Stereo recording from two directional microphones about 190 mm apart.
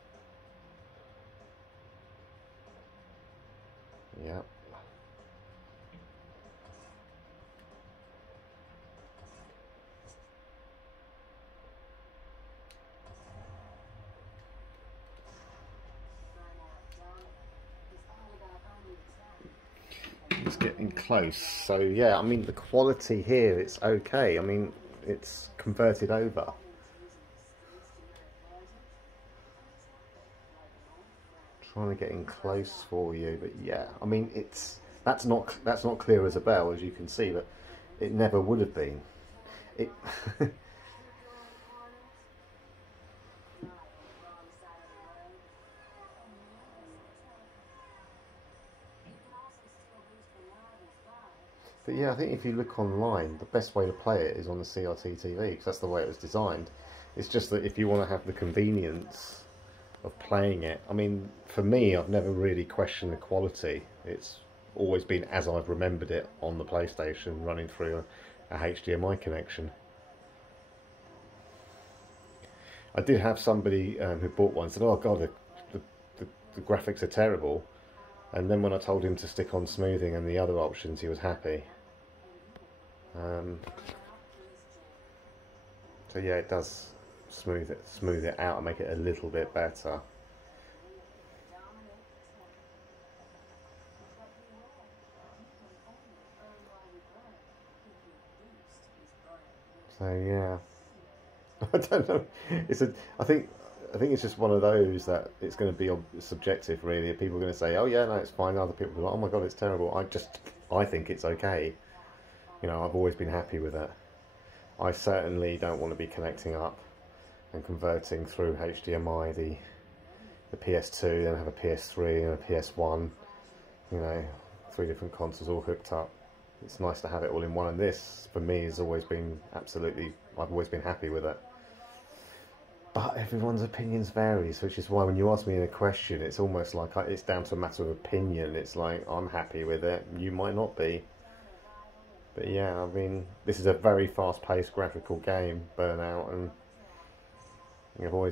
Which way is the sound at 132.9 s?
20° right (ahead or behind).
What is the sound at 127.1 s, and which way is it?
Speech, 15° right (ahead or behind).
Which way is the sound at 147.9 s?
15° right (ahead or behind).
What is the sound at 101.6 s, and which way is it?
Speech, 15° right (ahead or behind).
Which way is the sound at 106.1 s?
15° right (ahead or behind).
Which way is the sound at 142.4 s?
10° right (ahead or behind).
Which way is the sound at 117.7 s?
15° right (ahead or behind).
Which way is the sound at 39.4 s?
15° right (ahead or behind).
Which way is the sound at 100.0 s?
15° right (ahead or behind).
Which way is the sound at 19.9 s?
55° right (ahead or behind).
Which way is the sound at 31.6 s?
15° right (ahead or behind).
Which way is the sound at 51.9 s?
15° right (ahead or behind).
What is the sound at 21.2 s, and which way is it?
Speech, 50° right (ahead or behind).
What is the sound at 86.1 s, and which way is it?
Speech, 15° right (ahead or behind).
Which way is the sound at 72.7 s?
10° right (ahead or behind).